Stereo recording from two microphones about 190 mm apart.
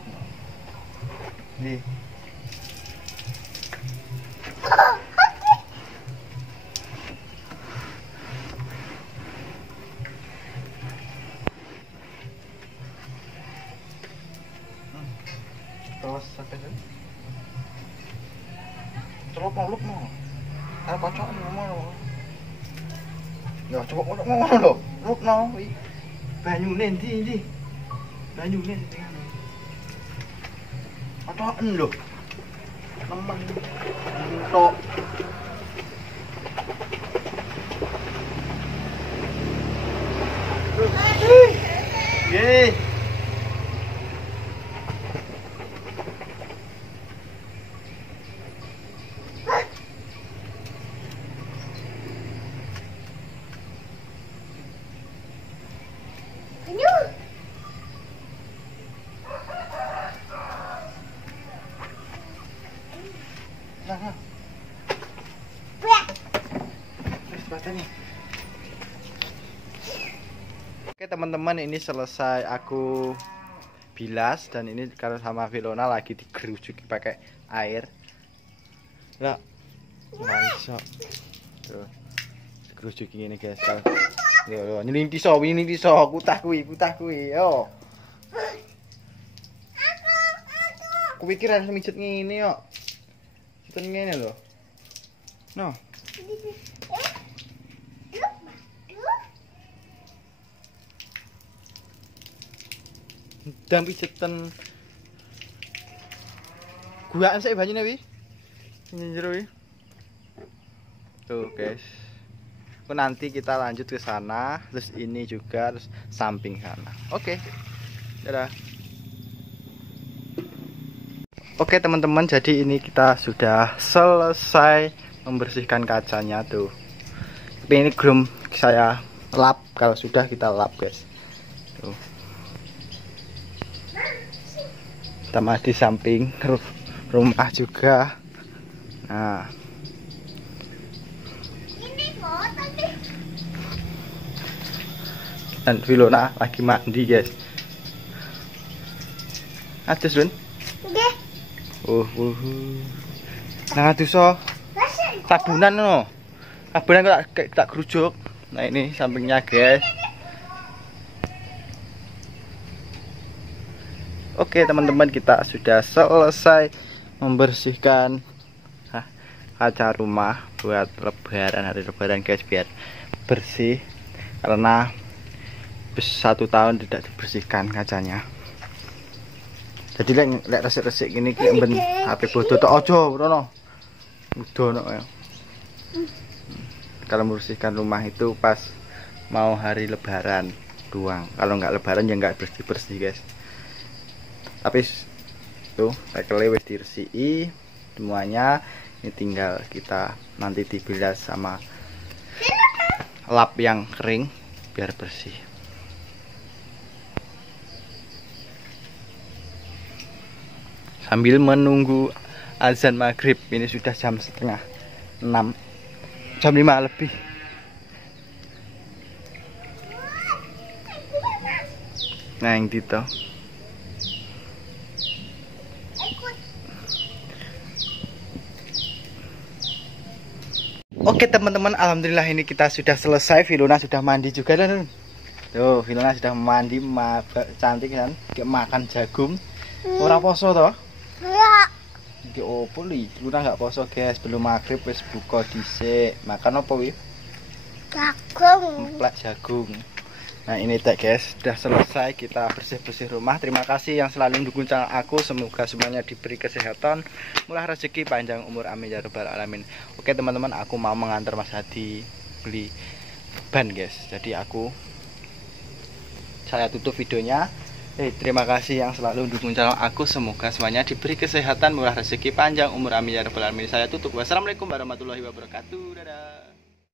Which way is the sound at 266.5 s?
5° right (ahead or behind).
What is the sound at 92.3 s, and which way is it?
Speech, 45° left (ahead or behind).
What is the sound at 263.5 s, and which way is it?
Speech, centre (ahead or behind).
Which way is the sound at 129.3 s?
30° left (ahead or behind).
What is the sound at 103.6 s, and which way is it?
Speech, 30° left (ahead or behind).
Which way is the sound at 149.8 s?
5° left (ahead or behind).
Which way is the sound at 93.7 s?
45° left (ahead or behind).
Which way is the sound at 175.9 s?
Centre (ahead or behind).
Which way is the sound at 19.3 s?
Centre (ahead or behind).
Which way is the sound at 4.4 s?
5° left (ahead or behind).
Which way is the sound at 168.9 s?
10° left (ahead or behind).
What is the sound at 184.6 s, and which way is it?
Speech, 15° left (ahead or behind).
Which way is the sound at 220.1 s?
25° right (ahead or behind).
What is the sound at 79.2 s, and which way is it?
Speech, 30° left (ahead or behind).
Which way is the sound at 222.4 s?
5° left (ahead or behind).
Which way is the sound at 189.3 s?
Centre (ahead or behind).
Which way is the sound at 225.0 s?
55° right (ahead or behind).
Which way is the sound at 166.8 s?
25° left (ahead or behind).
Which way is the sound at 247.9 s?
10° left (ahead or behind).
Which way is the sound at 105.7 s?
10° right (ahead or behind).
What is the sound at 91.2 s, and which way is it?
Speech, 45° left (ahead or behind).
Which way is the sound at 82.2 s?
5° left (ahead or behind).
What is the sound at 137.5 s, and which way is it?
Speech, 25° left (ahead or behind).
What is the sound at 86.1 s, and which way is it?
Speech, 10° left (ahead or behind).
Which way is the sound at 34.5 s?
5° left (ahead or behind).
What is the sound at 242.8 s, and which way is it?
Speech, 25° left (ahead or behind).